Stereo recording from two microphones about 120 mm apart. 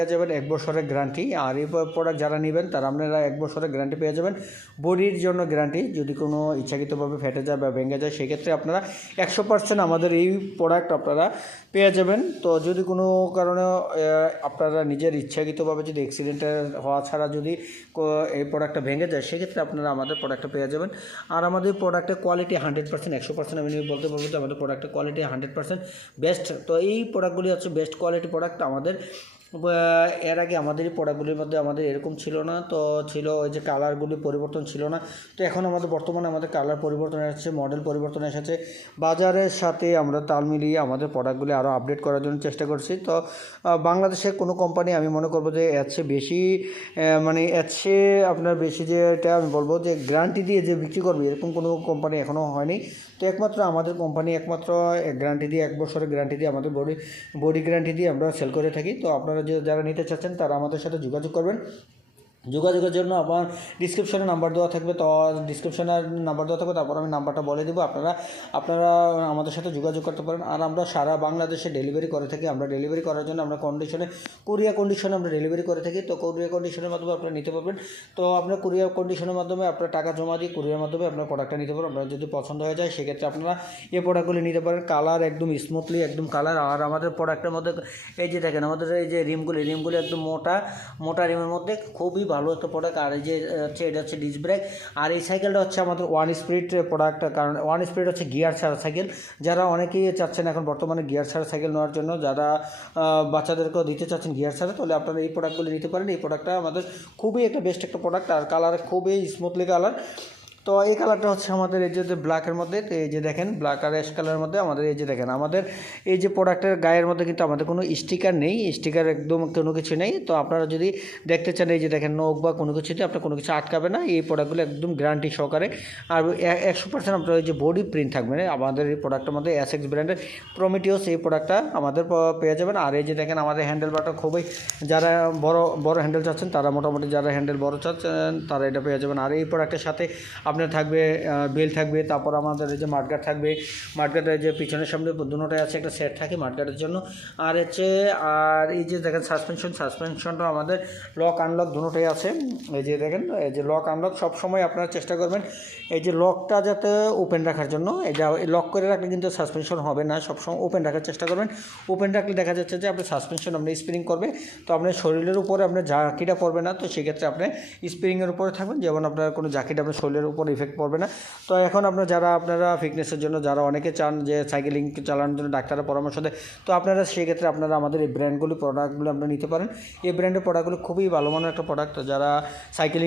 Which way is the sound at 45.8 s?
15° left (ahead or behind).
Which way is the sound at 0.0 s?
10° left (ahead or behind).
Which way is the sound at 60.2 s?
45° left (ahead or behind).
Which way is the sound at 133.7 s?
20° left (ahead or behind).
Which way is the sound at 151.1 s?
35° left (ahead or behind).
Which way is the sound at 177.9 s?
30° left (ahead or behind).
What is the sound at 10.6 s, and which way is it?
Speech, 45° left (ahead or behind).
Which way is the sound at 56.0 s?
60° left (ahead or behind).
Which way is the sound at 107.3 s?
40° left (ahead or behind).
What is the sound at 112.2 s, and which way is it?
A man's voice, centre (ahead or behind).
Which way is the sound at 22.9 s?
70° left (ahead or behind).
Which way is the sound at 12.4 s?
30° left (ahead or behind).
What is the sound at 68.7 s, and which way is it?
A man's voice, 40° left (ahead or behind).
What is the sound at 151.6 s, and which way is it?
Speech, 25° left (ahead or behind).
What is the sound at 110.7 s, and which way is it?
A man's voice, 30° left (ahead or behind).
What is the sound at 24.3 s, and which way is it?
A man's voice, 75° left (ahead or behind).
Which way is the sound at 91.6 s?
25° left (ahead or behind).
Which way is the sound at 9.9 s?
50° left (ahead or behind).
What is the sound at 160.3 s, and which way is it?
A man's voice, 25° left (ahead or behind).